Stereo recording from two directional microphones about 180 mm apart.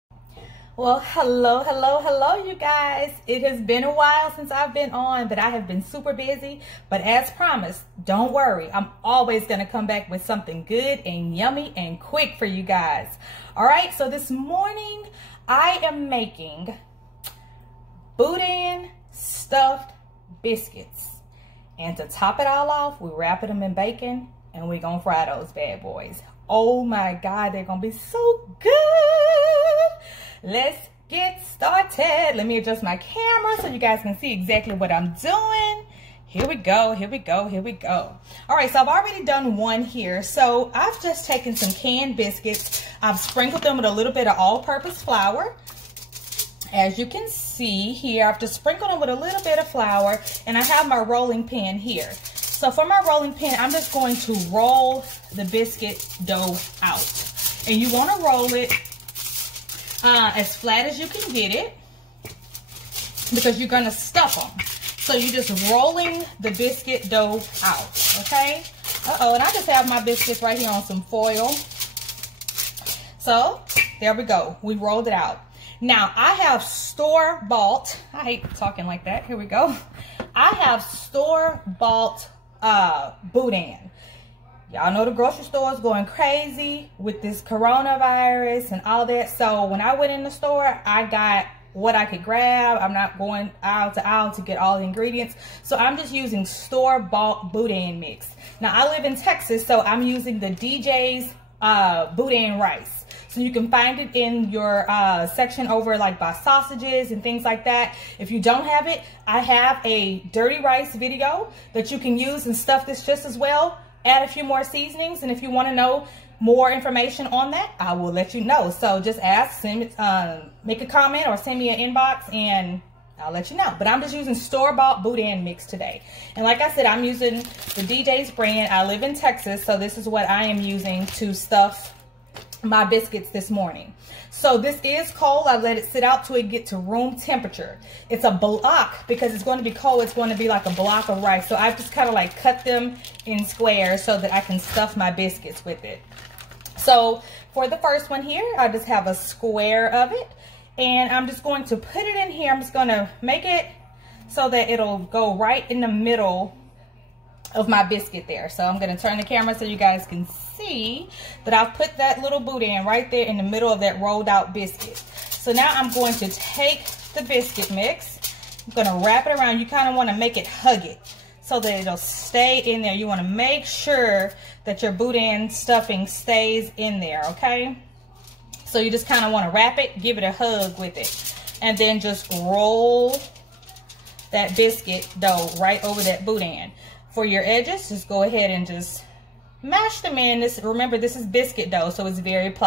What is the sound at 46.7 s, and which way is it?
Speech, 25° left (ahead or behind).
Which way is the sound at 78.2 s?
35° left (ahead or behind).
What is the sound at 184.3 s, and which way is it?
A woman's voice, 20° left (ahead or behind).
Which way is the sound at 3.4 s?
15° left (ahead or behind).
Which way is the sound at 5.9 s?
20° left (ahead or behind).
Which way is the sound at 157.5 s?
20° left (ahead or behind).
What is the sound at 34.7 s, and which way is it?
Speech, 40° left (ahead or behind).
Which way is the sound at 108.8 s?
20° left (ahead or behind).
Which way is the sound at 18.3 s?
20° left (ahead or behind).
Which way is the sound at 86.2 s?
20° left (ahead or behind).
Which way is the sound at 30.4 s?
20° left (ahead or behind).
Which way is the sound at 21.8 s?
20° left (ahead or behind).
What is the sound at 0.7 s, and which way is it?
A woman's voice, 20° left (ahead or behind).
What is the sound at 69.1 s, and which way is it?
A woman's voice, 25° left (ahead or behind).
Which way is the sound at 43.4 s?
20° left (ahead or behind).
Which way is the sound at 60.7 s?
25° left (ahead or behind).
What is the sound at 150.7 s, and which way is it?
A woman's voice, 20° left (ahead or behind).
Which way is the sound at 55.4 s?
25° left (ahead or behind).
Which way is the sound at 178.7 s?
20° left (ahead or behind).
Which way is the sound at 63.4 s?
25° left (ahead or behind).